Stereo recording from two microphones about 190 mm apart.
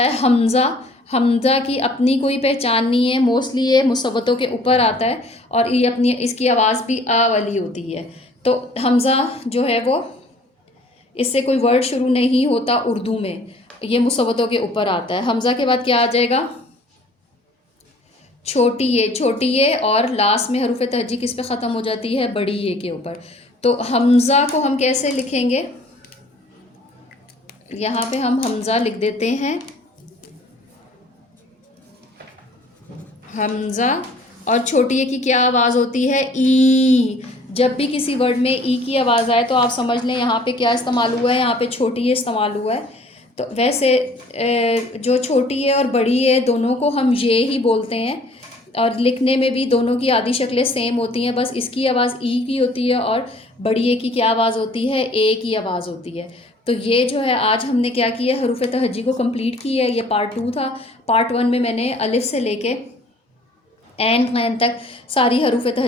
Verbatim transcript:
हमज़ा, हमज़ा की अपनी कोई पहचान नहीं है, मोस्टली ये मुसव्वतों के ऊपर आता है और ये अपनी इसकी आवाज़ भी आ वाली होती है। तो हमज़ा जो है वो इससे कोई वर्ड शुरू नहीं होता उर्दू में, ये मुसव्वतों के ऊपर आता है। हमज़ा के बाद क्या आ जाएगा? छोटी ये, छोटी ये और लास्ट में हरूफ तहजी किस पे ख़त्म हो जाती है? बड़ी ये के ऊपर। तो हमज़ा को हम कैसे लिखेंगे? यहाँ पे हम हमज़ा लिख देते हैं, हमज़ा, और छोटी ए की क्या आवाज़ होती है? ई। जब भी किसी वर्ड में ई की आवाज़ आए तो आप समझ लें यहाँ पे क्या इस्तेमाल हुआ है, यहाँ पे छोटी ए इस्तेमाल हुआ है। तो वैसे जो छोटी ए और बड़ी ए दोनों को हम ये ही बोलते हैं और लिखने में भी दोनों की आदि शक्लें सेम होती हैं, बस इसकी आवाज़ ई की होती है और बड़ी ए की क्या आवाज़ होती है? ए की आवाज़ होती है। तो ये जो है आज हमने क्या किया, हरूफ तहजी को कंप्लीट किया है। ये पार्ट टू था। पार्ट वन में मैंने अलिफ से लेके एन गैन तक सारी हरूफ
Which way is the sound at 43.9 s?
35° left (ahead or behind).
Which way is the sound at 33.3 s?
40° left (ahead or behind).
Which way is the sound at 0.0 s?
30° left (ahead or behind).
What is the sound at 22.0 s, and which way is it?
A woman's voice, 30° left (ahead or behind).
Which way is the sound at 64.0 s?
30° left (ahead or behind).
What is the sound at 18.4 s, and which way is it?
A woman's voice, 35° left (ahead or behind).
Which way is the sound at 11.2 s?
30° left (ahead or behind).